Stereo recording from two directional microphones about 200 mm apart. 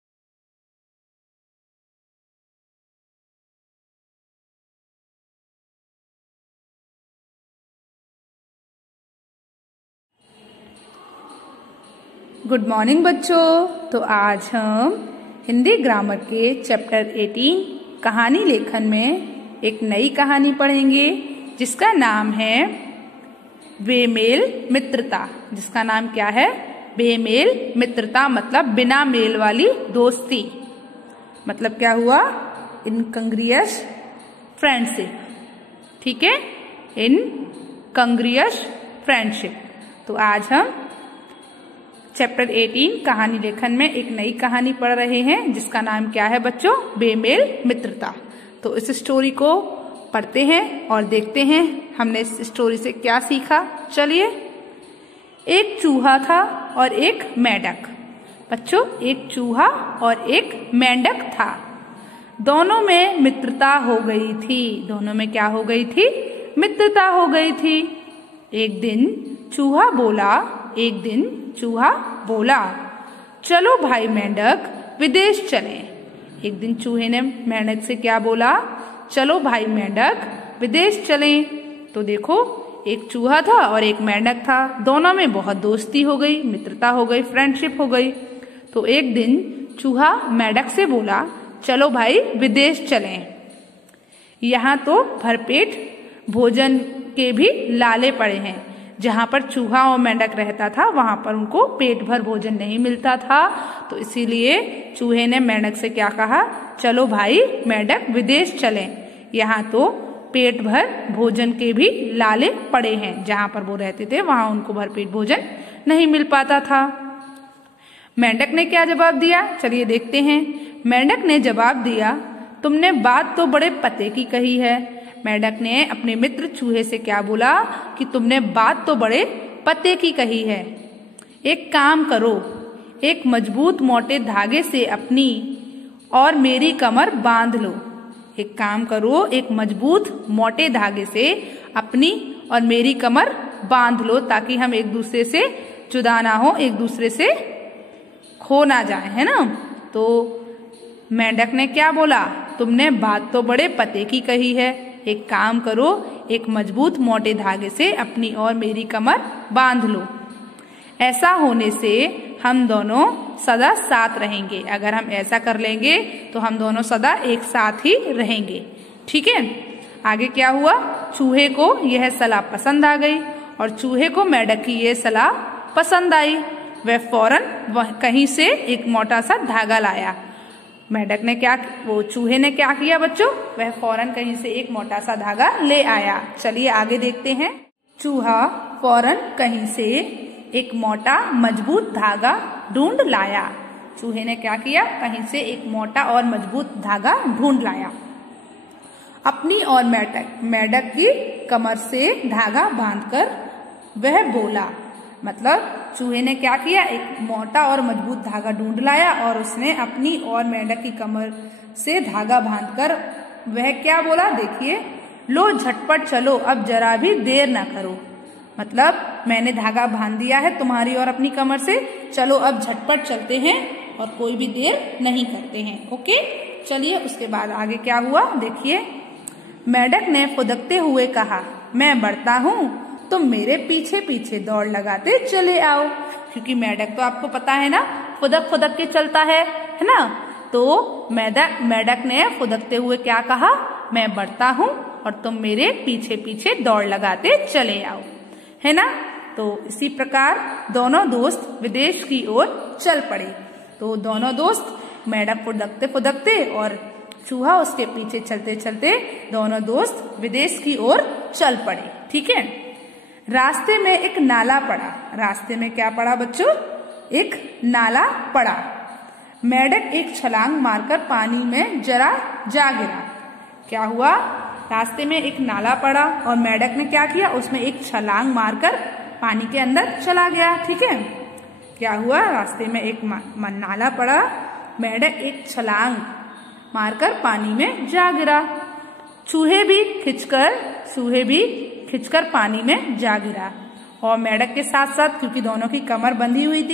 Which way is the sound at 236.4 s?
Centre (ahead or behind).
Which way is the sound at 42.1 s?
10° right (ahead or behind).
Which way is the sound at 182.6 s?
5° right (ahead or behind).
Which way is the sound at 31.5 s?
10° right (ahead or behind).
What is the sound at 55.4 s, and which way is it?
A woman's voice, 5° right (ahead or behind).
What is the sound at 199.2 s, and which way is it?
A woman's voice, 15° right (ahead or behind).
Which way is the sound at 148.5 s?
5° right (ahead or behind).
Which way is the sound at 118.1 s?
5° right (ahead or behind).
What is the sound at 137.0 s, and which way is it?
A woman's voice, 10° right (ahead or behind).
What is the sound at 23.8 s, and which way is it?
A woman's voice, 10° right (ahead or behind).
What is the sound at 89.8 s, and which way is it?
A woman's voice, 5° left (ahead or behind).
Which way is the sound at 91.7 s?
5° right (ahead or behind).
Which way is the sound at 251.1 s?
10° right (ahead or behind).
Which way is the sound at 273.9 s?
10° right (ahead or behind).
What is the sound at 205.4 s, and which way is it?
A woman's voice, 10° right (ahead or behind).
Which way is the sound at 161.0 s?
Centre (ahead or behind).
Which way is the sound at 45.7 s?
5° right (ahead or behind).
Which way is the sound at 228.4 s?
10° right (ahead or behind).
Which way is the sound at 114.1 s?
5° right (ahead or behind).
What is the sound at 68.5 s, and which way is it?
A woman's voice, 5° right (ahead or behind).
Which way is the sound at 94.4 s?
5° right (ahead or behind).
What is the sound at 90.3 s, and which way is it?
A woman's voice, 5° right (ahead or behind).